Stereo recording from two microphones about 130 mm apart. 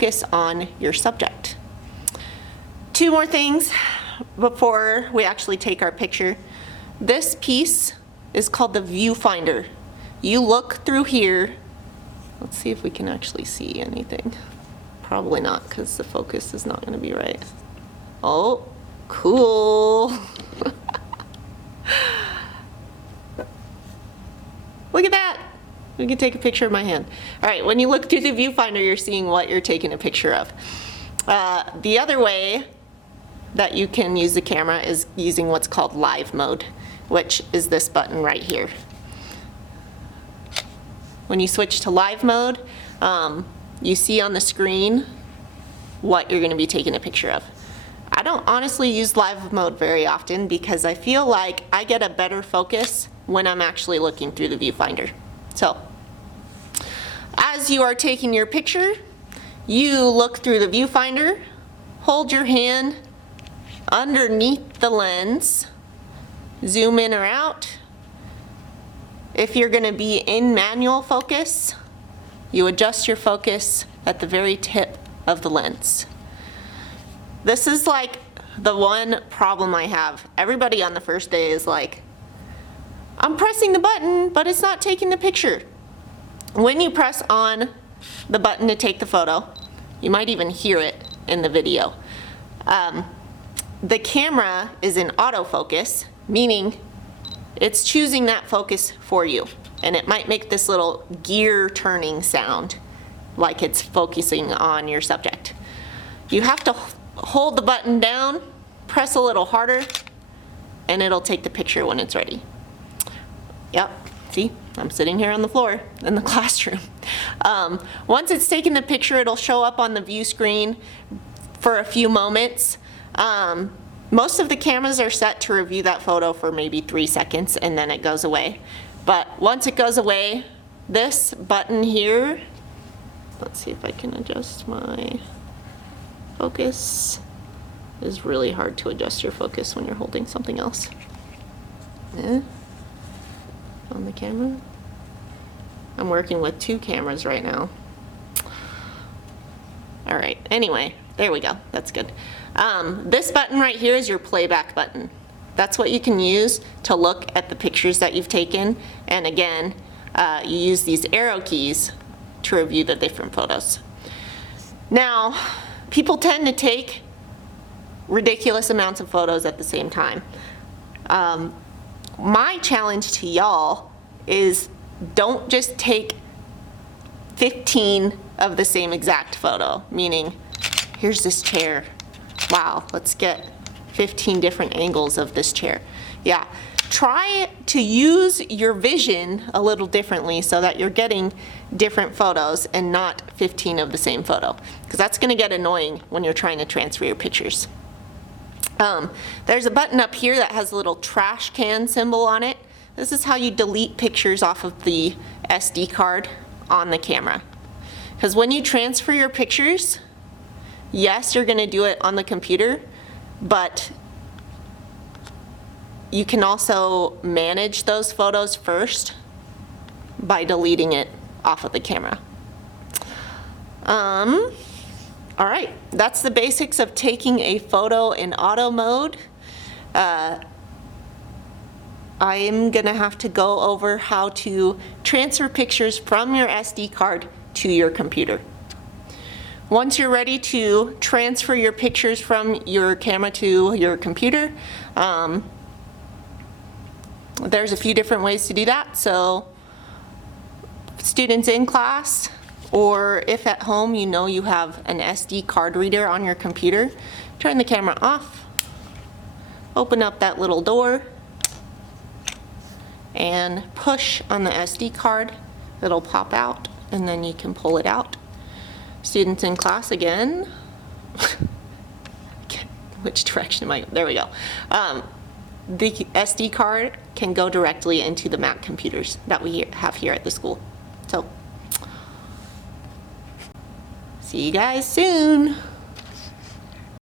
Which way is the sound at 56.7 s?
40° right (ahead or behind).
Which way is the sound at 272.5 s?
35° right (ahead or behind).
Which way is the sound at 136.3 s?
45° right (ahead or behind).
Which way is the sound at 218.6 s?
45° right (ahead or behind).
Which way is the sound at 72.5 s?
35° right (ahead or behind).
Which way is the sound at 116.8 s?
35° right (ahead or behind).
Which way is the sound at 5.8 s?
60° right (ahead or behind).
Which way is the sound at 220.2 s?
60° right (ahead or behind).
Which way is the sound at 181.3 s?
45° right (ahead or behind).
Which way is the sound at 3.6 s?
65° right (ahead or behind).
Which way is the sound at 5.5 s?
40° right (ahead or behind).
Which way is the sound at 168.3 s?
65° right (ahead or behind).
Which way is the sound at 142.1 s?
40° right (ahead or behind).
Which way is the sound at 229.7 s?
50° right (ahead or behind).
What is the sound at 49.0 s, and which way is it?
A woman's voice, 35° right (ahead or behind).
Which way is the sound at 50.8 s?
60° right (ahead or behind).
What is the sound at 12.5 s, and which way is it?
Speech, 50° right (ahead or behind).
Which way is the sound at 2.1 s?
50° right (ahead or behind).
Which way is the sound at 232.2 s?
55° right (ahead or behind).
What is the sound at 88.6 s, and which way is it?
A woman's voice, 40° right (ahead or behind).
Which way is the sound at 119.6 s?
55° right (ahead or behind).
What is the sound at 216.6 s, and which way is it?
Speech, 35° right (ahead or behind).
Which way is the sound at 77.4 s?
35° right (ahead or behind).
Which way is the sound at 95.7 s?
35° right (ahead or behind).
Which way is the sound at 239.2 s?
40° right (ahead or behind).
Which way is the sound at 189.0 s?
60° right (ahead or behind).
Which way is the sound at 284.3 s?
55° right (ahead or behind).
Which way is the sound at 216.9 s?
55° right (ahead or behind).